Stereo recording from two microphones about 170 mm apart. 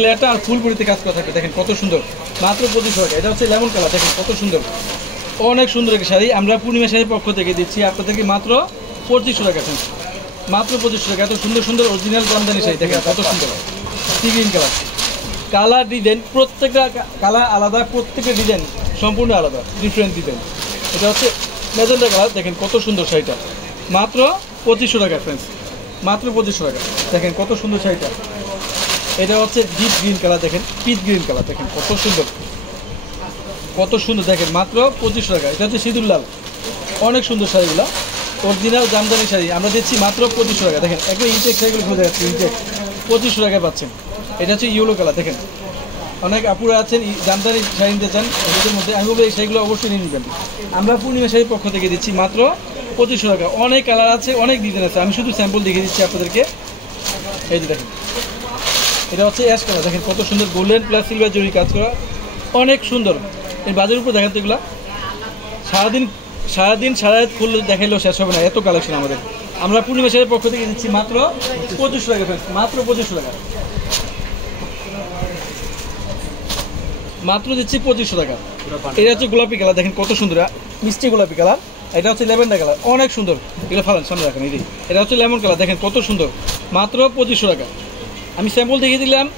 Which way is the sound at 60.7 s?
55° left (ahead or behind).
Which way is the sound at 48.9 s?
55° left (ahead or behind).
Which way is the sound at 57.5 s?
60° left (ahead or behind).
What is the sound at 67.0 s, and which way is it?
Speech, 50° left (ahead or behind).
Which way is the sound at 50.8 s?
70° left (ahead or behind).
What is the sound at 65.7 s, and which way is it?
Speech, 45° left (ahead or behind).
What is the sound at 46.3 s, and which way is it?
Speech, 55° left (ahead or behind).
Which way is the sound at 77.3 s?
60° left (ahead or behind).